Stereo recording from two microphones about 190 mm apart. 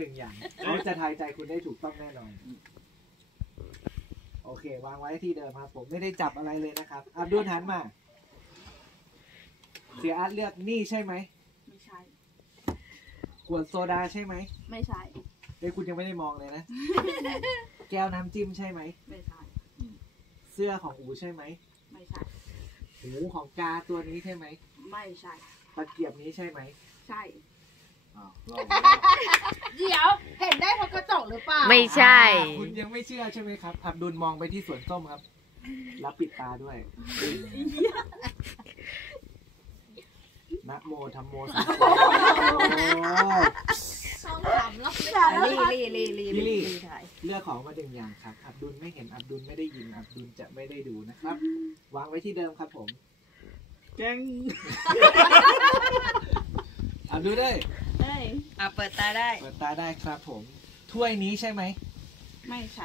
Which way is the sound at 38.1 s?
15° right (ahead or behind).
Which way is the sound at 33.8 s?
25° right (ahead or behind).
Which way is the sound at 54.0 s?
20° right (ahead or behind).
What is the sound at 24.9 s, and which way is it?
Speech, 10° left (ahead or behind).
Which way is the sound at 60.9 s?
20° right (ahead or behind).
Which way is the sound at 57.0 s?
35° right (ahead or behind).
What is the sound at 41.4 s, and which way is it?
A woman's voice, 10° right (ahead or behind).